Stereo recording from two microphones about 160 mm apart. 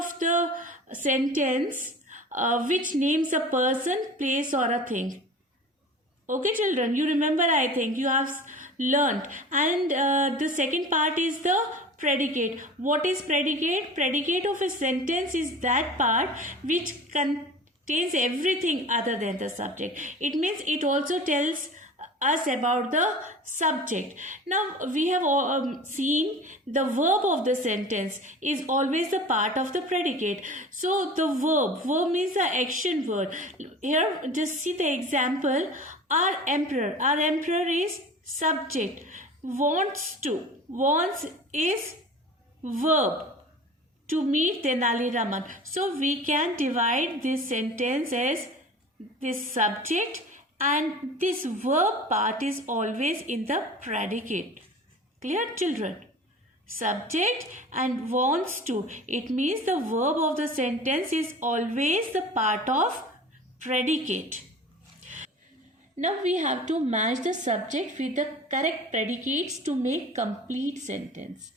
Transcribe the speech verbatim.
of the sentence uh, which names a person, place or a thing. Okay children, you remember, I think you have learnt. And uh, the second part is the predicate. What is predicate? Predicate of a sentence is that part which contains everything other than the subject. It means it also tells us about the subject. Now we have um, seen the verb of the sentence is always the part of the predicate. So the verb, verb means the action word. Here just see the example. Our emperor, our emperor is subject. Wants to, wants is verb. To meet Tenali Raman. So we can divide this sentence as this subject and this verb part is always in the predicate. Clear children? Subject and wants to. It means the verb of the sentence is always the part of predicate. Now we have to match the subject with the correct predicates to make complete sentence.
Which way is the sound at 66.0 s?
50° right (ahead or behind).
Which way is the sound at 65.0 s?
50° right (ahead or behind).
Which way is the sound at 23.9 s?
50° right (ahead or behind).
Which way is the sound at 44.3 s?
50° right (ahead or behind).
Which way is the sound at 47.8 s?
50° right (ahead or behind).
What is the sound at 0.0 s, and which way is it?
A woman's voice, 55° right (ahead or behind).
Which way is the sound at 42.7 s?
55° right (ahead or behind).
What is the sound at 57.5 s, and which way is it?
A woman's voice, 55° right (ahead or behind).